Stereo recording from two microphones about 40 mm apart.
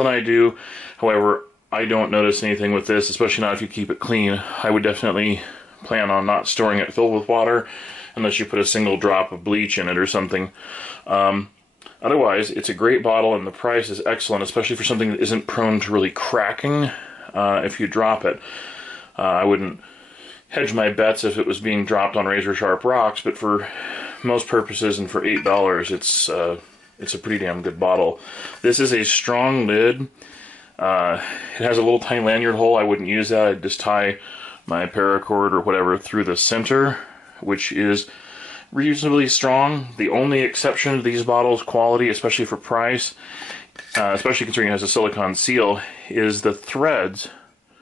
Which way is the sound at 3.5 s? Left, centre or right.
Left.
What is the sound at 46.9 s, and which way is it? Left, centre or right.
Speech, centre.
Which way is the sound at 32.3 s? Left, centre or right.
Centre.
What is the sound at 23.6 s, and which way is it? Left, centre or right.
Speech, left.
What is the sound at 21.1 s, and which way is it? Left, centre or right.
Speech, left.